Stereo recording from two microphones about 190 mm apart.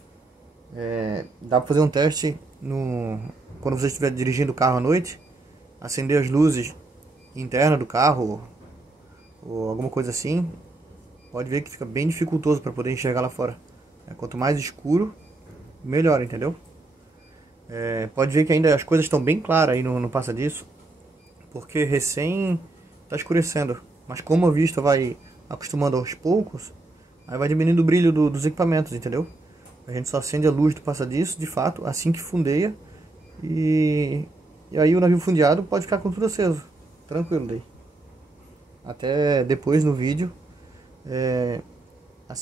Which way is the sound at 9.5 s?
15° right (ahead or behind).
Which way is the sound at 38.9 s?
20° right (ahead or behind).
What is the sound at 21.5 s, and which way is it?
Speech, 15° right (ahead or behind).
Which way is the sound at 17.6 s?
15° right (ahead or behind).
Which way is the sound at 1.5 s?
20° right (ahead or behind).